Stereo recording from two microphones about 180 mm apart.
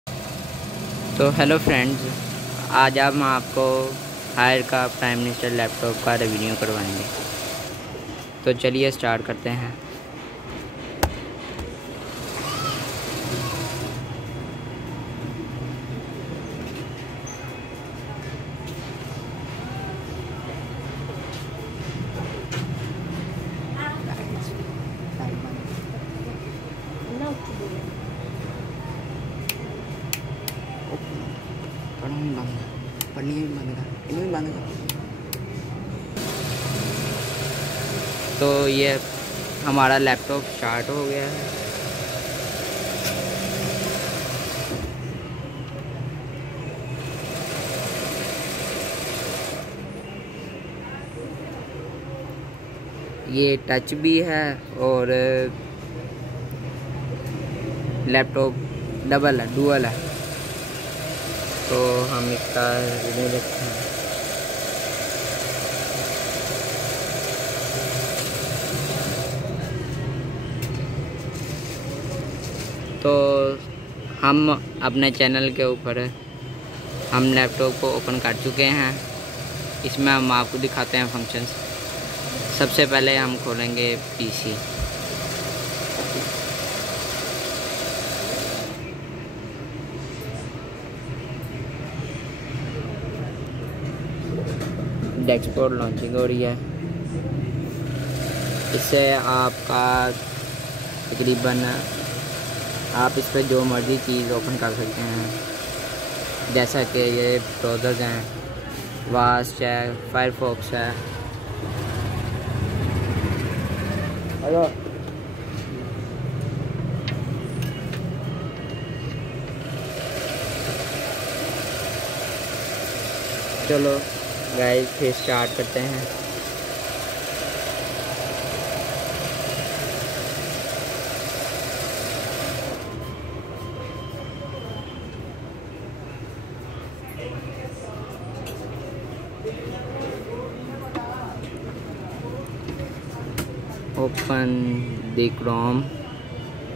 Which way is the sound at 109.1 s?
15° right (ahead or behind).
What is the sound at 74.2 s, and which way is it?
A man's voice, 20° right (ahead or behind).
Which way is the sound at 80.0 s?
25° right (ahead or behind).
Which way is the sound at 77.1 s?
20° right (ahead or behind).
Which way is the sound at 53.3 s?
20° right (ahead or behind).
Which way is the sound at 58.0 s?
15° right (ahead or behind).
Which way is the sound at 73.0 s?
15° right (ahead or behind).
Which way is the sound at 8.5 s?
Centre (ahead or behind).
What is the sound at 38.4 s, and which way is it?
Speech, centre (ahead or behind).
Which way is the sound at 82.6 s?
25° right (ahead or behind).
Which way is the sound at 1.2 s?
Centre (ahead or behind).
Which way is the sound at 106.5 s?
20° right (ahead or behind).